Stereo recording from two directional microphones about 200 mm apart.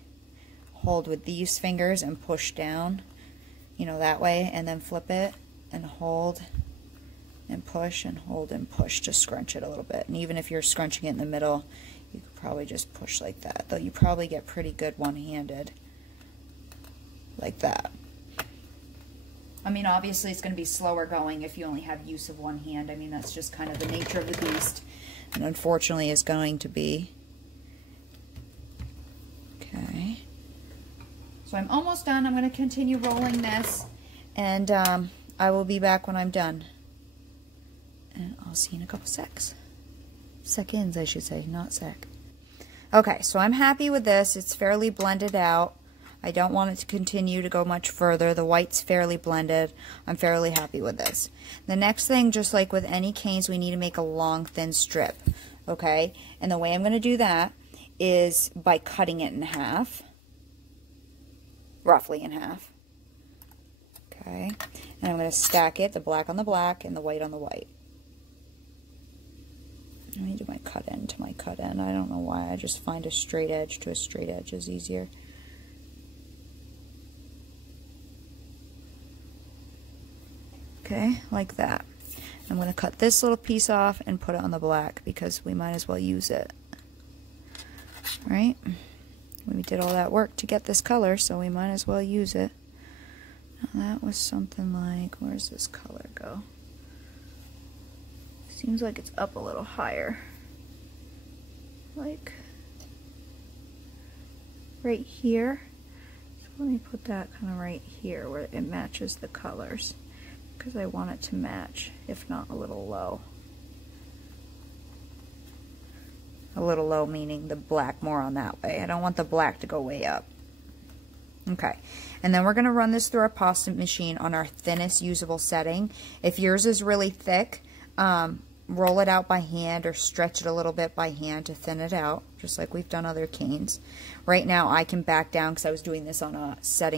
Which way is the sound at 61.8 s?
45° right (ahead or behind).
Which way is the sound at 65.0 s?
30° right (ahead or behind).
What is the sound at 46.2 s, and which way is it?
Speech, 25° right (ahead or behind).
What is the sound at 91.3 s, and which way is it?
Speech, 40° right (ahead or behind).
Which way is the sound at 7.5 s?
35° right (ahead or behind).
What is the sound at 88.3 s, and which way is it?
Speech, 35° right (ahead or behind).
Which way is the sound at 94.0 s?
45° right (ahead or behind).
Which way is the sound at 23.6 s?
40° right (ahead or behind).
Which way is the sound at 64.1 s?
35° right (ahead or behind).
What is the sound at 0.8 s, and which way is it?
Speech, 30° right (ahead or behind).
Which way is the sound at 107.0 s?
5° right (ahead or behind).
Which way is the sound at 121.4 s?
15° right (ahead or behind).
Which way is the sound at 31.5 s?
45° right (ahead or behind).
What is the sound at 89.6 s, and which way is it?
Speech, 35° right (ahead or behind).